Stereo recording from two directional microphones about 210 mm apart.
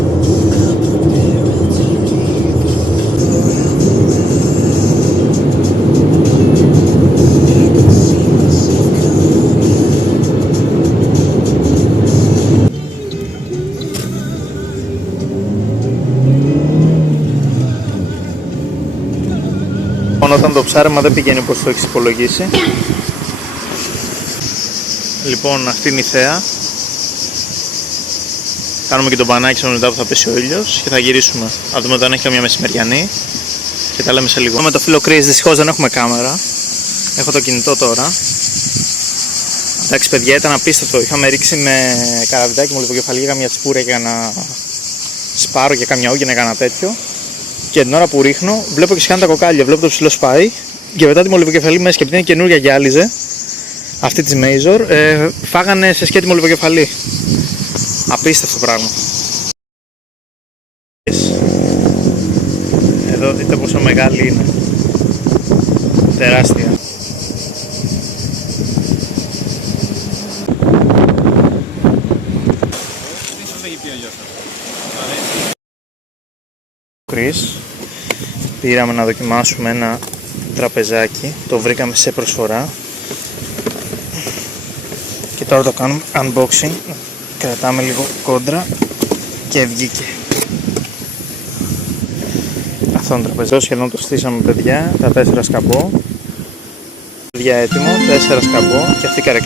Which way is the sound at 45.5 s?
Centre (ahead or behind).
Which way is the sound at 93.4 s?
Centre (ahead or behind).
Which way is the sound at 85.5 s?
5° right (ahead or behind).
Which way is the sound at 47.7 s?
5° left (ahead or behind).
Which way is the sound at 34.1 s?
10° right (ahead or behind).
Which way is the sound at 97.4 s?
5° right (ahead or behind).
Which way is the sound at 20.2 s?
5° right (ahead or behind).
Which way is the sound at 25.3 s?
5° left (ahead or behind).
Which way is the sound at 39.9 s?
Centre (ahead or behind).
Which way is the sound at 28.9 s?
10° right (ahead or behind).